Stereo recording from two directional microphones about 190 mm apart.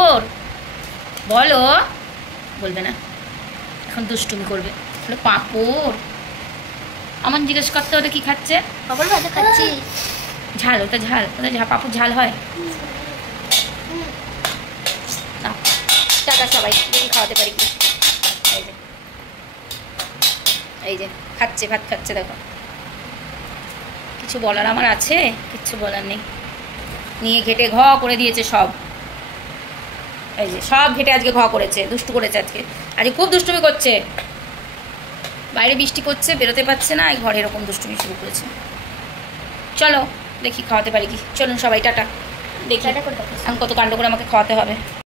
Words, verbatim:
বলো, বলবে না, এখন দুষ্টুমি করবে। বলো পাঁপড়। আমার জিজ্ঞেস করতে ওটা কি খাচ্ছে? পাঁপড় ভাজা খাচ্ছি। ঝাল, ওটা ঝাল, ওটা ঝাল, পাঁপড় ঝাল হয়। টাকা সবাই যদি খাওয়াতে পারি কি। এই যে এই যে খাচ্ছে, ভাত খাচ্ছে, দেখো। কিছু বলার আমার আছে? কিচ্ছু বলার নেই। নিয়ে ঘেটে ঘ করে দিয়েছে সব। এই যে সব ঘেটে আজকে ঘ করেছে, দুষ্টু করেছে আজকে। আজকে খুব দুষ্টুমি করছে। বাইরে বৃষ্টি করছে, বেরোতে পারছে না, এই ঘরে এরকম দুষ্টুমি শুরু করেছে। চলো দেখি খাওয়াতে পারি কি। চলুন সবাই টাটা। দেখি এখন কত কাণ্ড করে আমাকে খাওয়াতে হবে।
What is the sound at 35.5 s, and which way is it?
A woman's voice, 25° left (ahead or behind).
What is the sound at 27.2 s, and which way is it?
Speech, 10° right (ahead or behind).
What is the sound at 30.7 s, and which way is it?
A woman's voice, 5° left (ahead or behind).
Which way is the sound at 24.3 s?
20° left (ahead or behind).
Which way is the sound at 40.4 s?
25° left (ahead or behind).